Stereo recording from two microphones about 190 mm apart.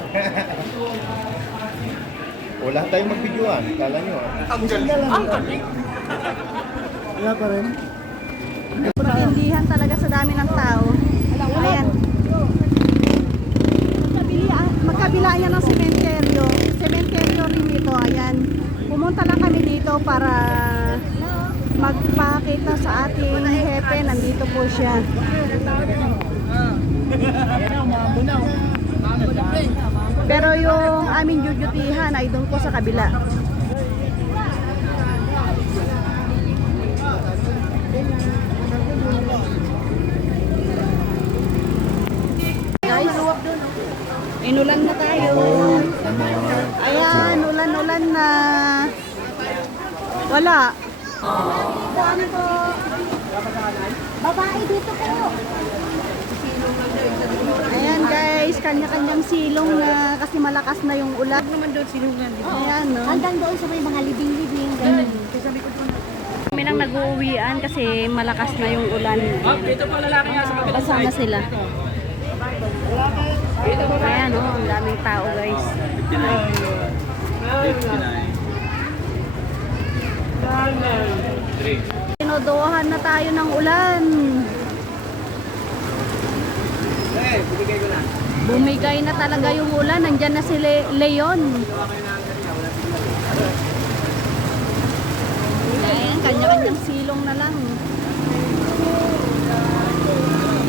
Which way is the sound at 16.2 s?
45° right (ahead or behind).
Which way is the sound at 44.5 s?
35° right (ahead or behind).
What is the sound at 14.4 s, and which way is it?
Vehicle, 20° right (ahead or behind).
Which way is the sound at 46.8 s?
25° right (ahead or behind).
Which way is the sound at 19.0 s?
15° right (ahead or behind).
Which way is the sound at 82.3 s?
10° right (ahead or behind).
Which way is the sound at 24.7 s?
20° right (ahead or behind).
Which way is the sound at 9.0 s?
15° right (ahead or behind).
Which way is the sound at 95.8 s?
25° right (ahead or behind).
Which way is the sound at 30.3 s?
15° right (ahead or behind).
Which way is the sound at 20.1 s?
10° right (ahead or behind).